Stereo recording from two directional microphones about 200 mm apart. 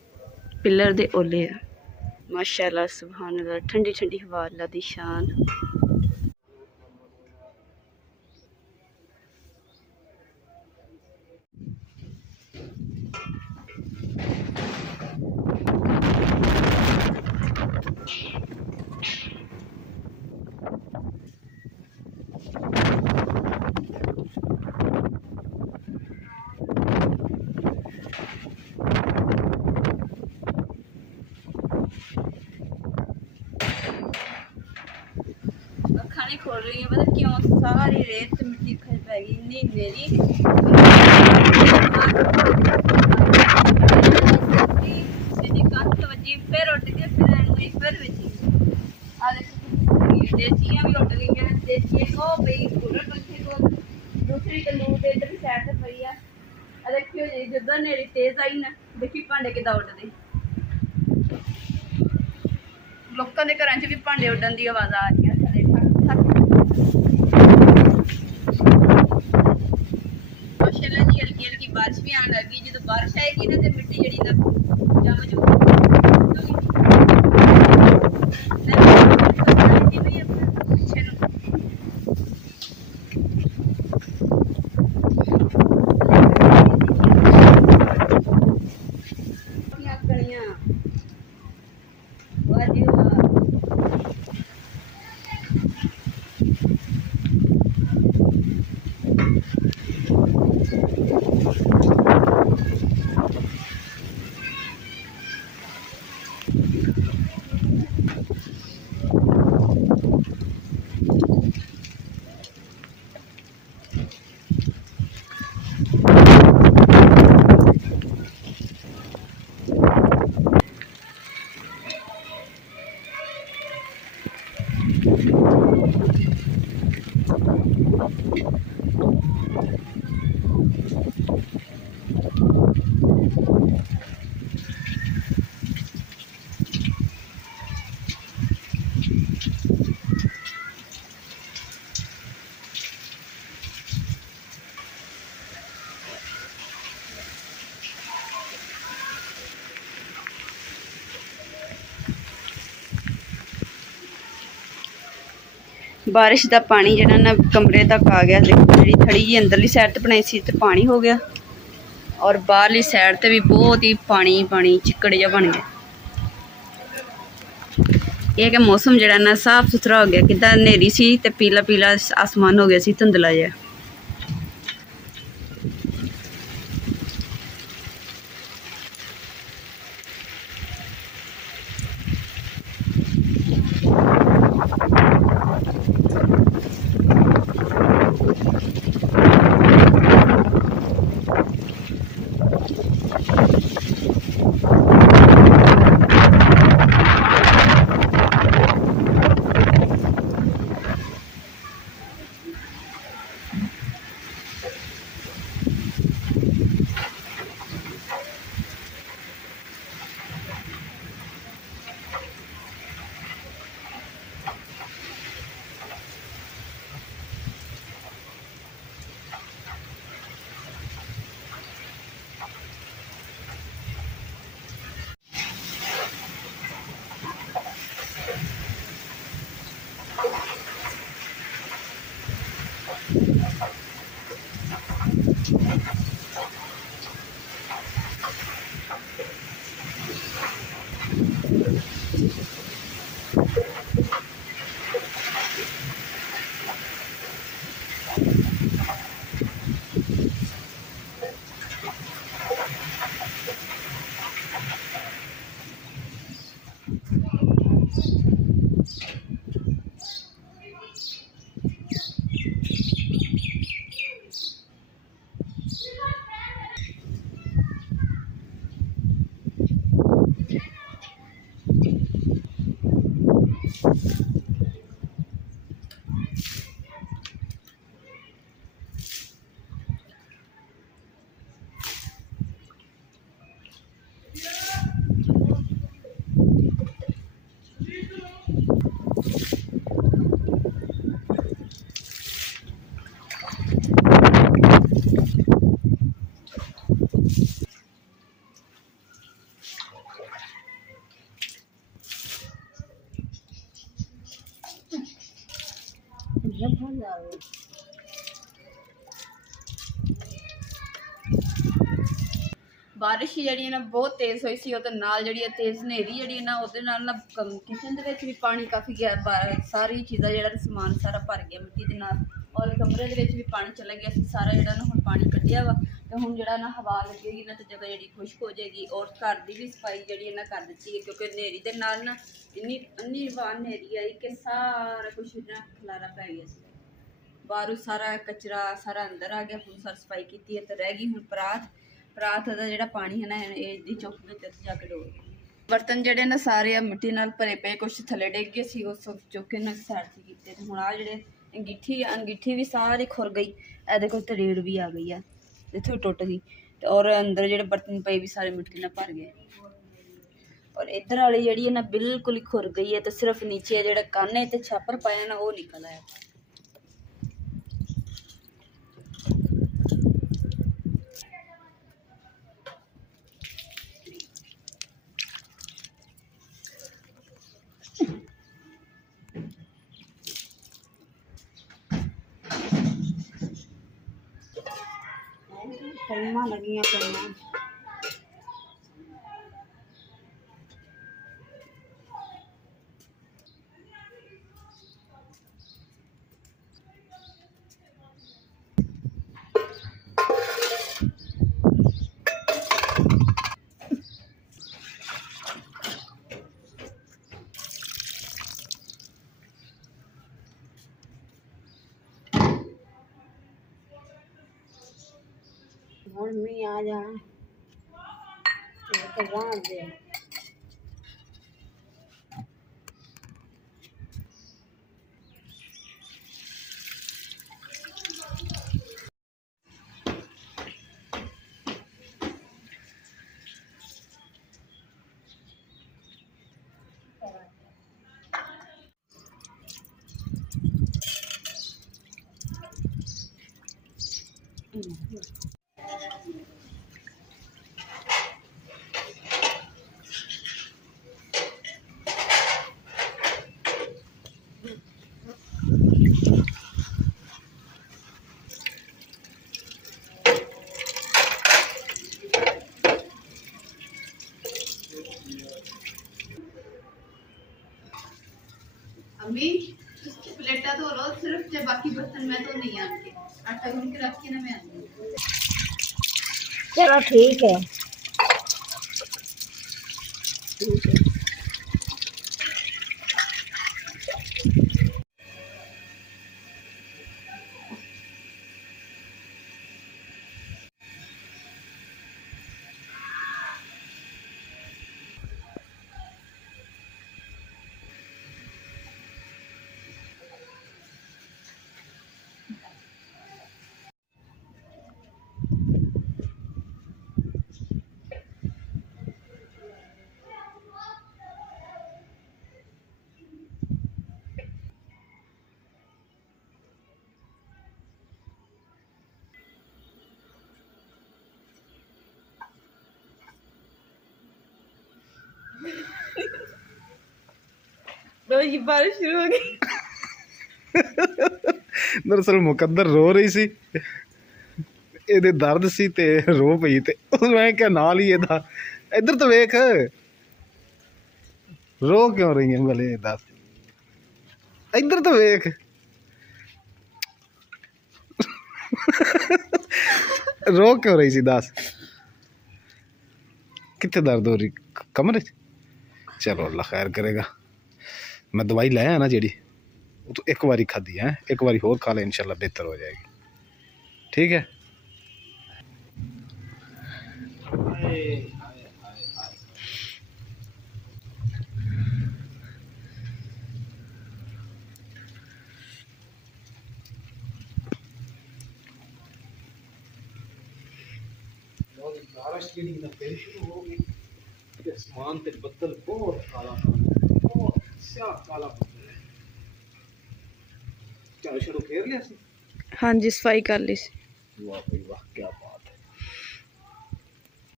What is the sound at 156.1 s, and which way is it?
Speech, centre (ahead or behind).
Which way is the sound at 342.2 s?
10° right (ahead or behind).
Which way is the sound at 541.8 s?
5° left (ahead or behind).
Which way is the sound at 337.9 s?
10° left (ahead or behind).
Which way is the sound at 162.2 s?
Centre (ahead or behind).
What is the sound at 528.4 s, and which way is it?
A man's voice, 30° right (ahead or behind).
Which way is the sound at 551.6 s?
10° right (ahead or behind).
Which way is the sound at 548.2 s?
Centre (ahead or behind).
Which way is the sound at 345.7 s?
60° right (ahead or behind).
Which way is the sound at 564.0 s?
5° left (ahead or behind).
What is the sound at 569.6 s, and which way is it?
Wild animals, centre (ahead or behind).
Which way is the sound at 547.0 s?
5° left (ahead or behind).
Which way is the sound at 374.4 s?
25° right (ahead or behind).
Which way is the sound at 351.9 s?
35° right (ahead or behind).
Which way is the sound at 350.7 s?
25° right (ahead or behind).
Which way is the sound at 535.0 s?
Centre (ahead or behind).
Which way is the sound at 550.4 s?
Centre (ahead or behind).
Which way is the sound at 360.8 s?
40° right (ahead or behind).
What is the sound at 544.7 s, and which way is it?
A man's voice, 10° left (ahead or behind).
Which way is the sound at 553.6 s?
Centre (ahead or behind).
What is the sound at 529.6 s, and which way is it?
Cough, centre (ahead or behind).